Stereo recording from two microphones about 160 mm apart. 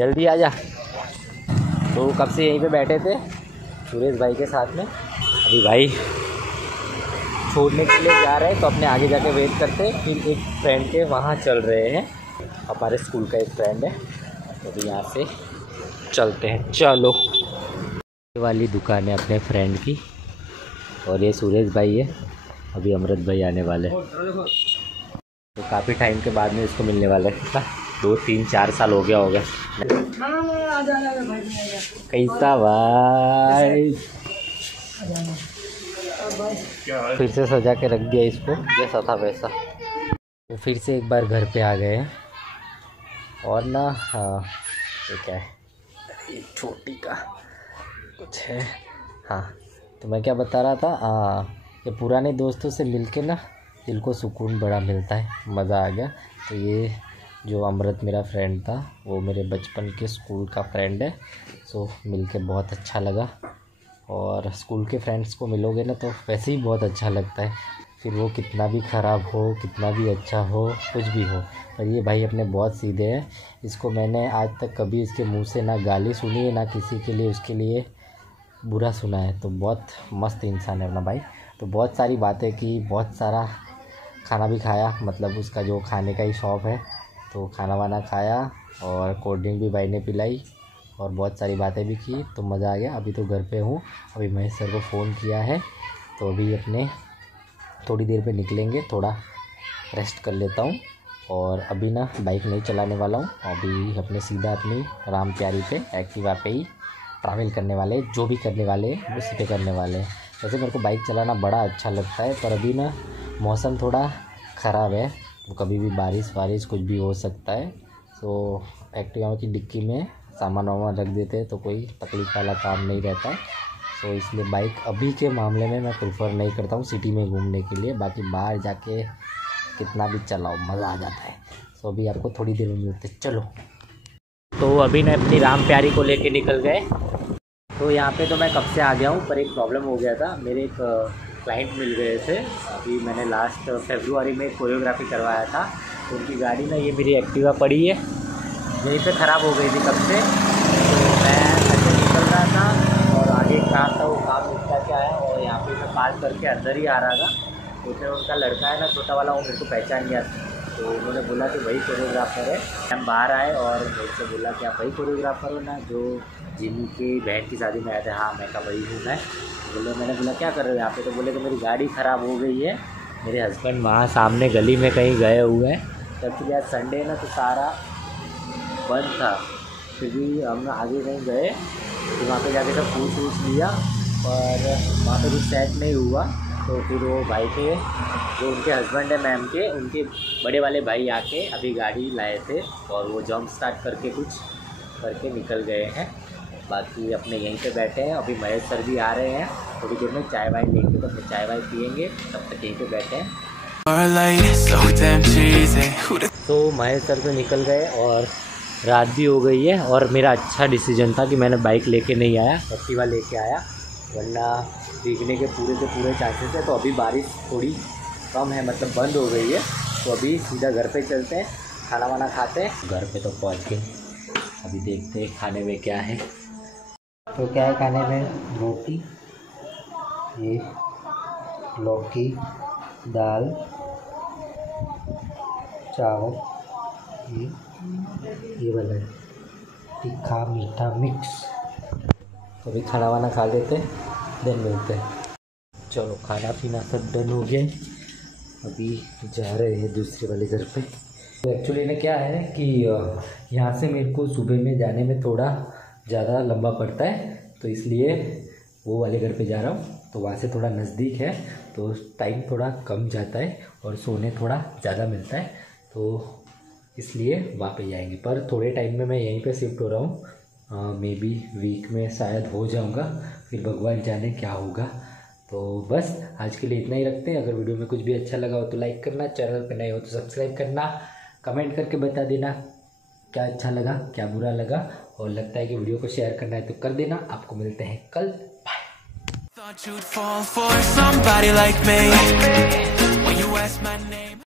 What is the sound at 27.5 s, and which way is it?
Speech, 10° left (ahead or behind).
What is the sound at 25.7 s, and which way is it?
Speech, 15° left (ahead or behind).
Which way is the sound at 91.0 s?
20° left (ahead or behind).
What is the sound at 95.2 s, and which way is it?
Speech, 20° left (ahead or behind).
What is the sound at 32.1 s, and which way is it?
Speech, 5° right (ahead or behind).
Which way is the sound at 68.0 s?
25° left (ahead or behind).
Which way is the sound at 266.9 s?
15° left (ahead or behind).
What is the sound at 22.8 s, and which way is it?
Speech, 10° left (ahead or behind).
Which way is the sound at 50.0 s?
35° left (ahead or behind).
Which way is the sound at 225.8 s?
Centre (ahead or behind).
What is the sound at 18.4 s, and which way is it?
Speech, 20° left (ahead or behind).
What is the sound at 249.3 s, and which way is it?
Speech, 15° left (ahead or behind).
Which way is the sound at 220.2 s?
15° left (ahead or behind).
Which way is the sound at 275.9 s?
15° left (ahead or behind).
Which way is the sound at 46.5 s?
15° left (ahead or behind).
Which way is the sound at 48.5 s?
25° left (ahead or behind).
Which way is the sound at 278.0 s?
5° left (ahead or behind).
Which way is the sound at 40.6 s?
25° left (ahead or behind).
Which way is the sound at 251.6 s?
20° left (ahead or behind).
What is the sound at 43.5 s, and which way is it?
Speech, 25° left (ahead or behind).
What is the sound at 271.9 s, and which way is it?
Speech, 20° left (ahead or behind).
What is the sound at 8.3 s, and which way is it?
Speech, 15° left (ahead or behind).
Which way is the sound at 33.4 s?
30° right (ahead or behind).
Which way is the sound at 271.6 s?
15° left (ahead or behind).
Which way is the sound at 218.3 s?
10° left (ahead or behind).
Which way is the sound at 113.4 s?
25° left (ahead or behind).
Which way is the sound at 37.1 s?
Centre (ahead or behind).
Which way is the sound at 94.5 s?
40° left (ahead or behind).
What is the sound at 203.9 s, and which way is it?
Speech, centre (ahead or behind).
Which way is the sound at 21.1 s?
15° left (ahead or behind).